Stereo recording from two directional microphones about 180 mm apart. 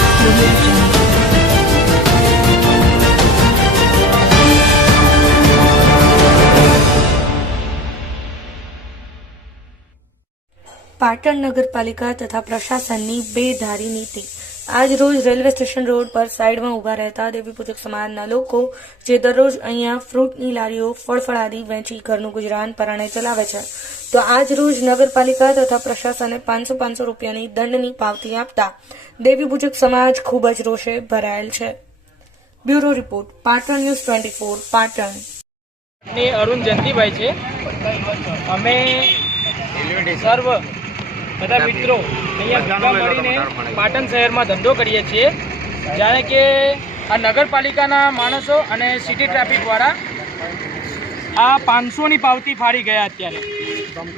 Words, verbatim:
પાટણ નગરપાલિકા તથા પ્રશાસનની બેધારી નીતિ। આજ રોજ રેલવે સ્ટેશન રોડ પર સાઈડમાં ઉભા રહેતા દેવી પૂજક સમાજના લોકો જે દરરોજ અહીંયા ફ્રૂટની લારીઓ ફળફળાદી વેચી ઘરનું ગુજરાન પરાણે ચલાવે છે, તો આજ રોજ નગરપાલિકા તથા પ્રશાસને પાંચસો પાંચસો રૂપિયાની દંડની પાવતી આપતા દેવી પૂજક સમાજ ખૂબ જ રોષે ભરાયેલ છે। Bureau report, Patan news twenty four, Patan. Arun Jayantibhai છે। અમે સર્વ બધા મિત્રો અહીંયા ભેગા મળીને પાટણ શહેરમાં ધંધો કરીએ છીએ। જાણે કે આ નગરપાલિકાના માણસો અને સિટી ટ્રાફિકવાળા આ પાંચસોની પાવતી ફાડી ગયા અત્યારે।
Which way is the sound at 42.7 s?
10° right (ahead or behind).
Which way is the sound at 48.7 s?
25° left (ahead or behind).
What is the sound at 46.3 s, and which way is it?
Speech, 5° left (ahead or behind).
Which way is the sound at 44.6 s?
25° left (ahead or behind).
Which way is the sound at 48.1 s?
5° right (ahead or behind).